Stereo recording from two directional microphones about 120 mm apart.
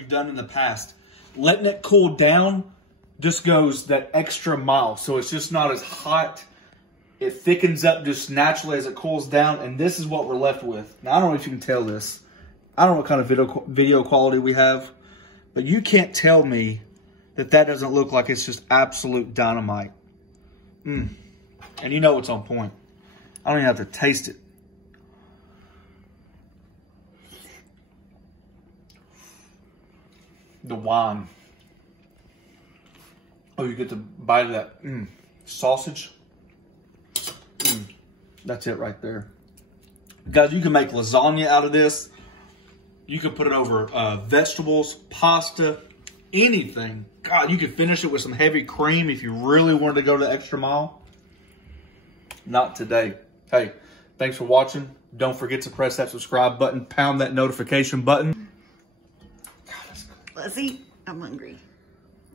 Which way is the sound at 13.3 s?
60° left (ahead or behind).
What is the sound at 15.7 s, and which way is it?
A man's voice, 30° left (ahead or behind).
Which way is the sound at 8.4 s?
Centre (ahead or behind).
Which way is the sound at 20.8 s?
25° left (ahead or behind).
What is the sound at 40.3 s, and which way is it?
A man's voice, 40° left (ahead or behind).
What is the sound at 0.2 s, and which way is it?
A man's voice, 60° left (ahead or behind).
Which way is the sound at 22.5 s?
30° left (ahead or behind).